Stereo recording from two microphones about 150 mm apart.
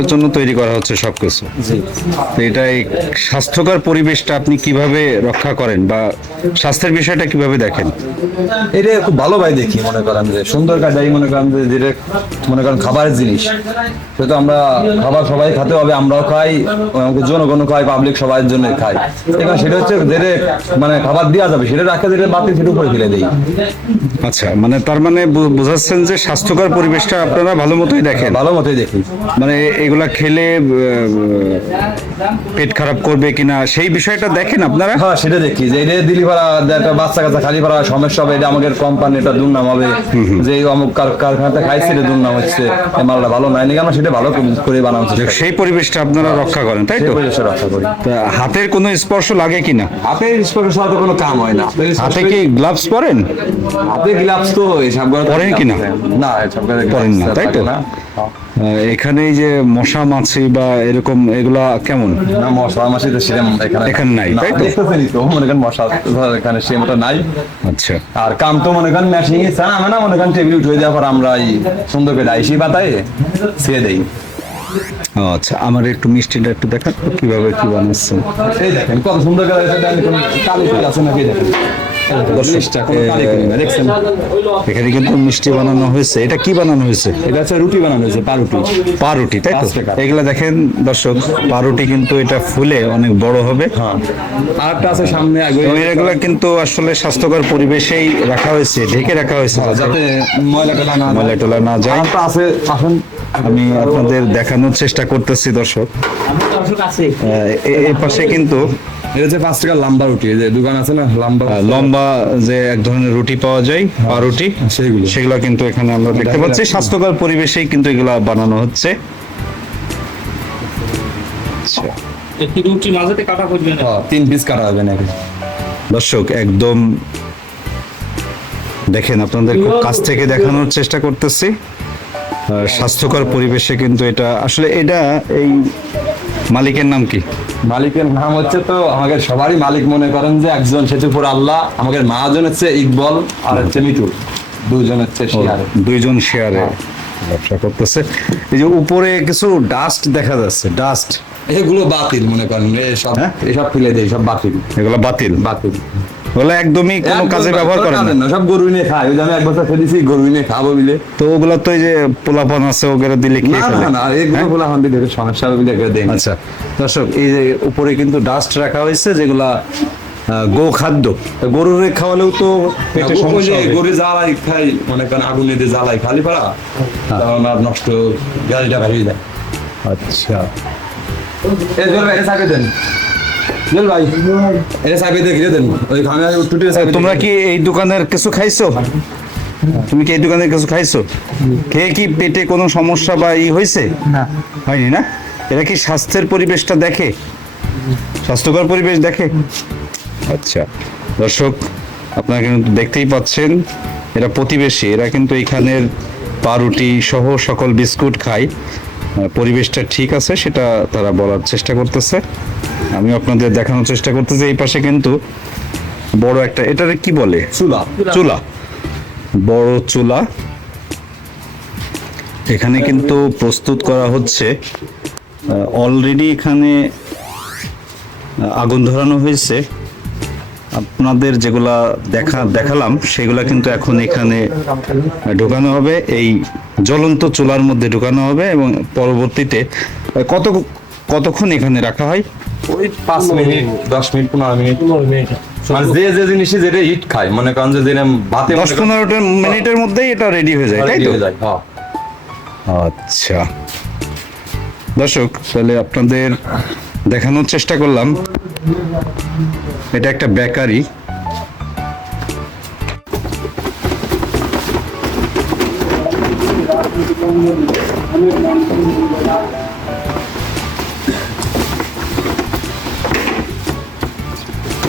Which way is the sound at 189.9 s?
20° left (ahead or behind).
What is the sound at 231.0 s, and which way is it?
Speech, 25° left (ahead or behind).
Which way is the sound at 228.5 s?
25° left (ahead or behind).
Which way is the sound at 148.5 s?
15° left (ahead or behind).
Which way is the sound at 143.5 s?
15° left (ahead or behind).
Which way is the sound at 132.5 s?
25° left (ahead or behind).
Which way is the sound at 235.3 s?
10° right (ahead or behind).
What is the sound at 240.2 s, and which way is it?
Speech, 15° right (ahead or behind).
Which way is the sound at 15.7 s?
5° left (ahead or behind).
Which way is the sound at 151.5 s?
85° left.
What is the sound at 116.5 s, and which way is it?
A man's voice, 25° left (ahead or behind).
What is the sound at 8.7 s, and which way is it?
A man's voice, centre (ahead or behind).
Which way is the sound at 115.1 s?
5° left (ahead or behind).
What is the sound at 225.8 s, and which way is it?
Speech, 30° left (ahead or behind).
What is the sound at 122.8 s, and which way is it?
Speech, 60° left (ahead or behind).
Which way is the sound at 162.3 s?
10° left (ahead or behind).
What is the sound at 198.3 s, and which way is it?
Speech, 30° left (ahead or behind).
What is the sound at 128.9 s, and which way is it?
A man's voice, 25° left (ahead or behind).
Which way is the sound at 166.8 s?
20° left (ahead or behind).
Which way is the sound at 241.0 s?
10° left (ahead or behind).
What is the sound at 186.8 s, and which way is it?
Speech, 10° left (ahead or behind).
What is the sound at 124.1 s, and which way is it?
Speech, 90° right.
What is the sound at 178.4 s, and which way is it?
Speech, 50° left (ahead or behind).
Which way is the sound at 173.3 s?
85° left.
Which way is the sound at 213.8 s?
15° left (ahead or behind).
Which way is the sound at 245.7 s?
5° right (ahead or behind).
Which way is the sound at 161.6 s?
20° left (ahead or behind).